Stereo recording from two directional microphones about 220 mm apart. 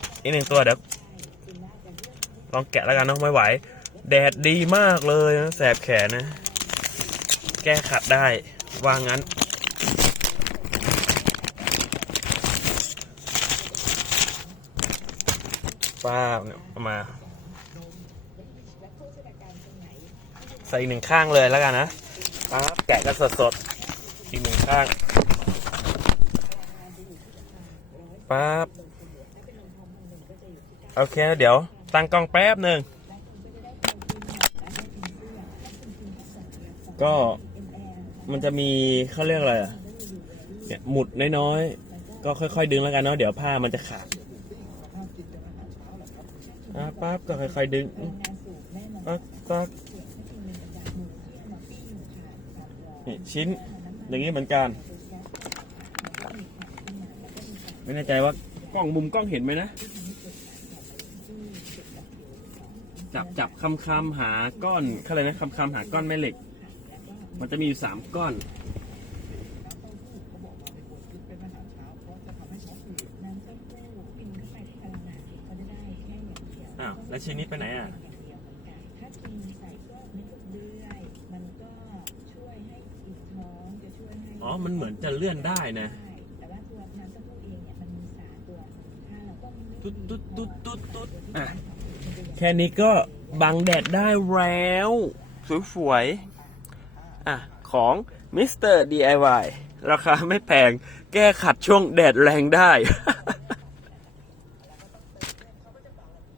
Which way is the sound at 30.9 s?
15° left (ahead or behind).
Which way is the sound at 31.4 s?
Centre (ahead or behind).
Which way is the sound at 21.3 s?
5° right (ahead or behind).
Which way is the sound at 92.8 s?
45° right (ahead or behind).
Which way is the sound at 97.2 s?
Centre (ahead or behind).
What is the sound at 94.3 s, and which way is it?
A man's voice, 15° left (ahead or behind).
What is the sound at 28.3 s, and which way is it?
Speech, 5° left (ahead or behind).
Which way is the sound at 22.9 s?
15° right (ahead or behind).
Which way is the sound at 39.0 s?
15° right (ahead or behind).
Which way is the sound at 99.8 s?
Centre (ahead or behind).